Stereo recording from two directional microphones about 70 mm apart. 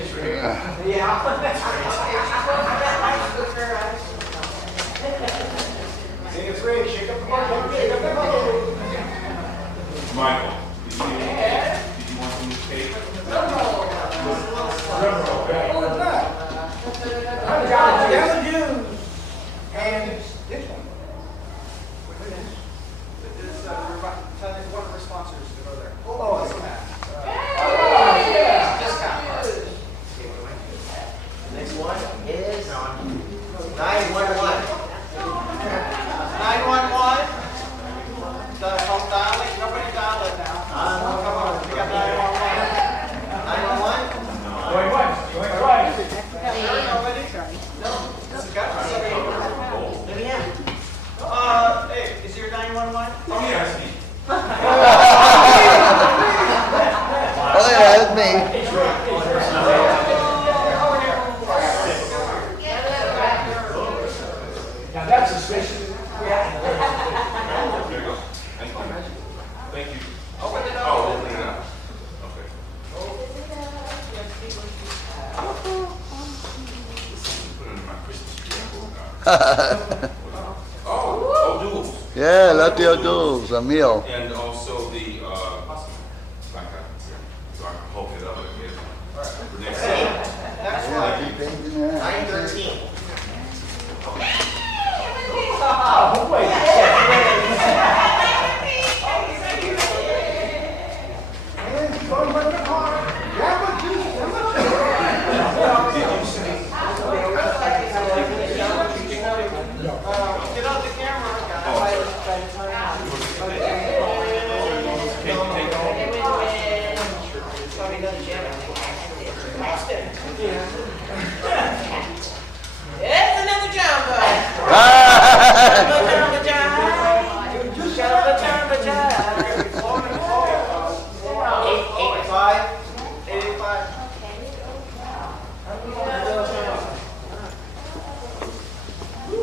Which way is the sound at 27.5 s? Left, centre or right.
Centre.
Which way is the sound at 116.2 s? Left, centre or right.
Centre.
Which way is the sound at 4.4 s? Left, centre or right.
Centre.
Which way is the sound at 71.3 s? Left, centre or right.
Centre.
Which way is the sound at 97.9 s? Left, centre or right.
Centre.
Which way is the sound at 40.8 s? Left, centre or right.
Centre.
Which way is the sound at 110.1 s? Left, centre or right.
Centre.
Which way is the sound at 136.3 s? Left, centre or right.
Centre.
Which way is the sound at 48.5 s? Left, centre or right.
Centre.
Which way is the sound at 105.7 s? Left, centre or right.
Centre.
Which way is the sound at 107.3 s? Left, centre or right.
Centre.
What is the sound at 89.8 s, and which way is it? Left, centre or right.
Chuckle, centre.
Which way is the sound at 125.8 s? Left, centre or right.
Centre.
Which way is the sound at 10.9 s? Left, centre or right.
Centre.